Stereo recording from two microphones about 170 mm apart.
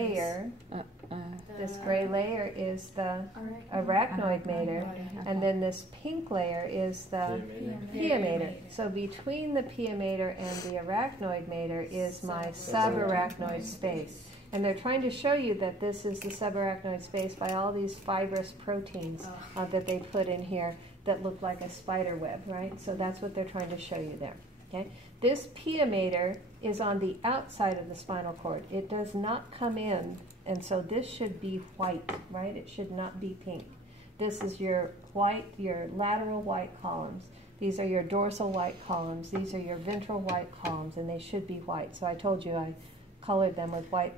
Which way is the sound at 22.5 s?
35° right (ahead or behind).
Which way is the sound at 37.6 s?
40° right (ahead or behind).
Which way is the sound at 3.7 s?
30° right (ahead or behind).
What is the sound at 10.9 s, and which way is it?
A woman's voice, 25° right (ahead or behind).